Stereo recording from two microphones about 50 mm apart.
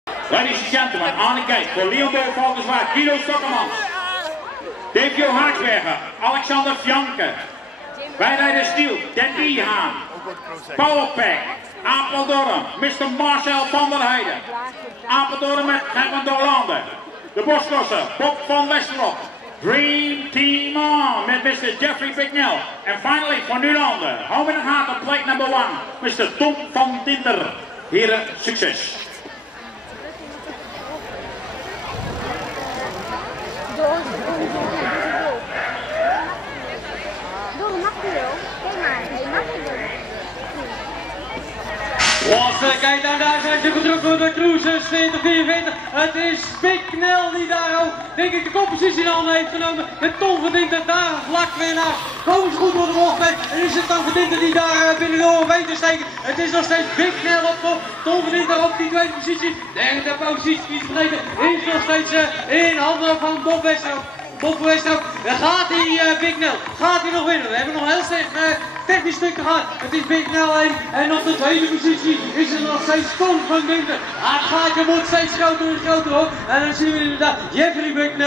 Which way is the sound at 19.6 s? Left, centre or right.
Left.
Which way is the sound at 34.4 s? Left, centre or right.
Right.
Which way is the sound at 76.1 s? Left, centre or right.
Right.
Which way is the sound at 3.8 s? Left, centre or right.
Right.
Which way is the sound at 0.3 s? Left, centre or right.
Left.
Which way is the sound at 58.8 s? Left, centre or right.
Left.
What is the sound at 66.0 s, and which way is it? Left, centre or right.
A man's voice, centre.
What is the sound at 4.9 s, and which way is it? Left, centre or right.
A man's voice, left.